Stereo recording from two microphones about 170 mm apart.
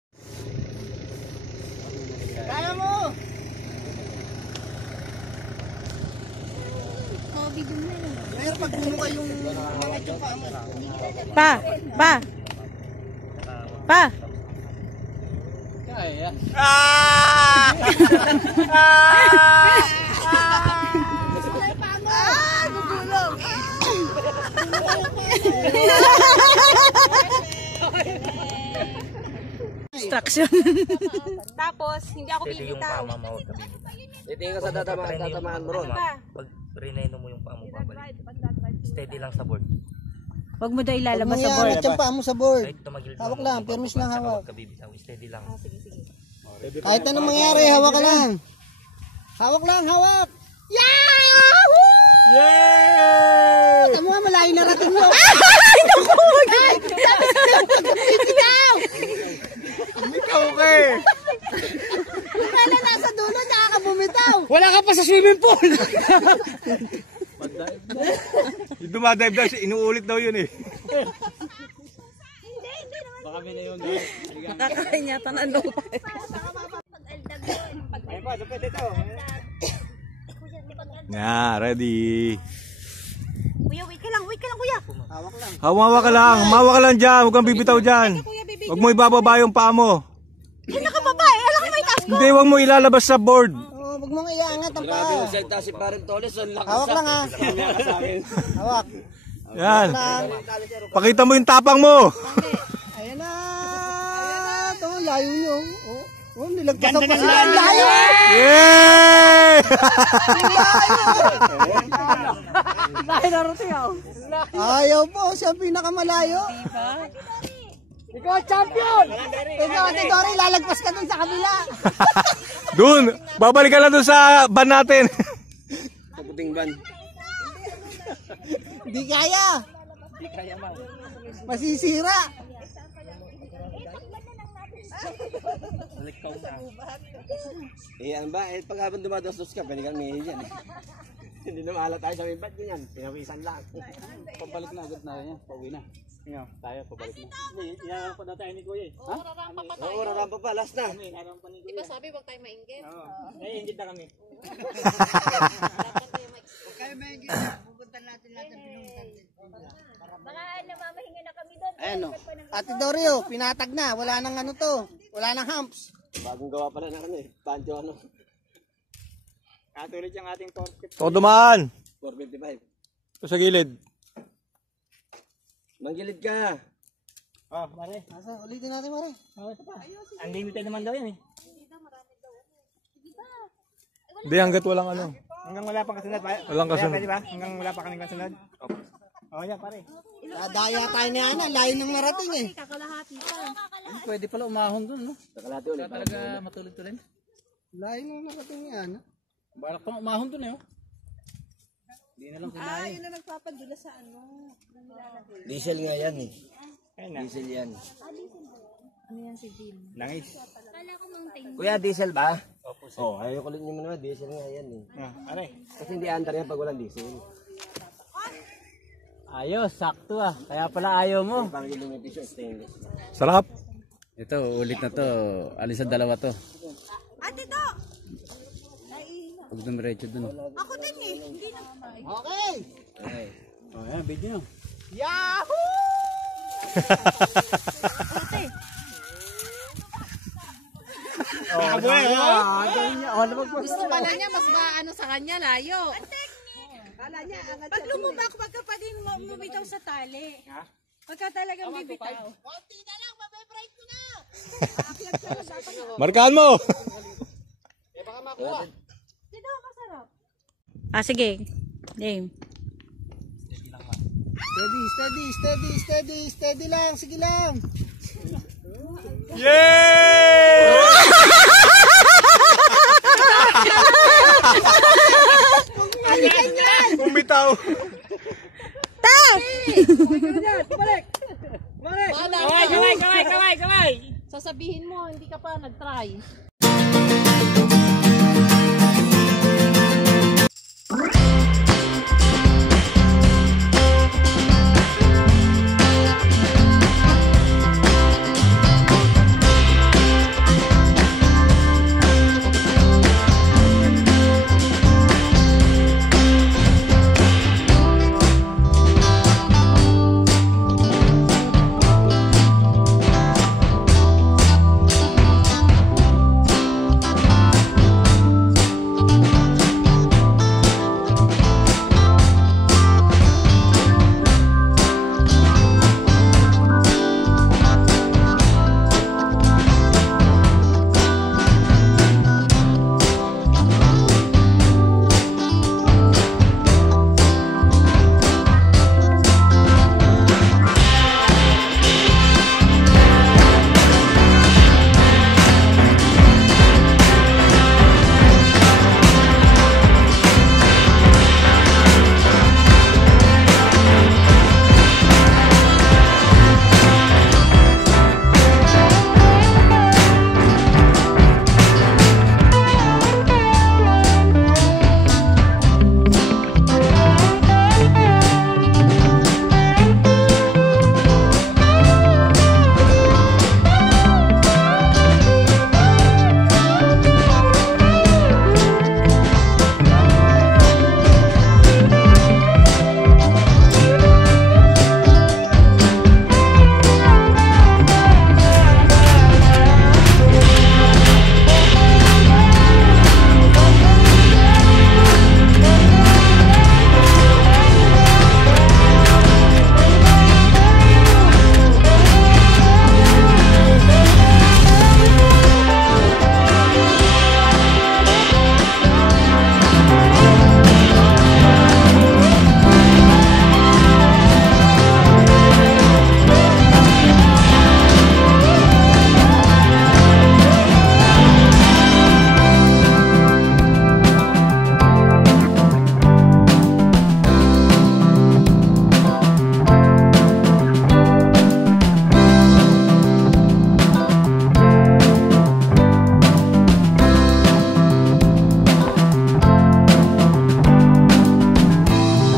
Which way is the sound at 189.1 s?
20° left (ahead or behind).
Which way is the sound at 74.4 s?
60° right (ahead or behind).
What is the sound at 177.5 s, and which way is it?
Speech, 10° left (ahead or behind).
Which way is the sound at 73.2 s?
45° left (ahead or behind).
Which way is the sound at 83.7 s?
5° left (ahead or behind).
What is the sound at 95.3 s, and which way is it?
A man's voice, 35° right (ahead or behind).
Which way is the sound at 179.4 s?
15° left (ahead or behind).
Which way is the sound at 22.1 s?
15° left (ahead or behind).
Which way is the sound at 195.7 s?
65° left (ahead or behind).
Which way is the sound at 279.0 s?
20° right (ahead or behind).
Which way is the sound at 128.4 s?
25° right (ahead or behind).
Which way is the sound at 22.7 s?
5° right (ahead or behind).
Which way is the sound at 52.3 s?
35° left (ahead or behind).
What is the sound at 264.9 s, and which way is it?
Speech, 65° left (ahead or behind).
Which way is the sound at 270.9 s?
10° right (ahead or behind).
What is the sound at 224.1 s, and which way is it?
Speech, 60° left (ahead or behind).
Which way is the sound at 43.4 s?
30° left (ahead or behind).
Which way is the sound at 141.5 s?
50° right (ahead or behind).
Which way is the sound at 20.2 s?
Centre (ahead or behind).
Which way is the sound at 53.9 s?
70° left (ahead or behind).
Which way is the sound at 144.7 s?
25° left (ahead or behind).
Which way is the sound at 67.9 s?
55° left (ahead or behind).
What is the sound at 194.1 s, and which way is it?
Speech, 65° left (ahead or behind).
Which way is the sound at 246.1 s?
55° left (ahead or behind).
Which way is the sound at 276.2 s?
40° left (ahead or behind).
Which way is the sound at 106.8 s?
35° right (ahead or behind).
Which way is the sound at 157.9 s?
60° right (ahead or behind).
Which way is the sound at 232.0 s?
35° right (ahead or behind).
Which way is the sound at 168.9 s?
50° left (ahead or behind).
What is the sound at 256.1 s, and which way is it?
A man's voice, 30° right (ahead or behind).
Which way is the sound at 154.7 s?
15° right (ahead or behind).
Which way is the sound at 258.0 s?
25° left (ahead or behind).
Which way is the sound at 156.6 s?
60° right (ahead or behind).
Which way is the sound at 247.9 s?
65° left (ahead or behind).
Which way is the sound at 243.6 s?
55° right (ahead or behind).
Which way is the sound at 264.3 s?
Centre (ahead or behind).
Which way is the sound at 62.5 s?
70° left (ahead or behind).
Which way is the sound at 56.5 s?
65° left (ahead or behind).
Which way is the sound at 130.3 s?
55° left (ahead or behind).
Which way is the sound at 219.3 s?
25° left (ahead or behind).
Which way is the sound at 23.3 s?
5° right (ahead or behind).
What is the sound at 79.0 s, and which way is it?
Music, 45° left (ahead or behind).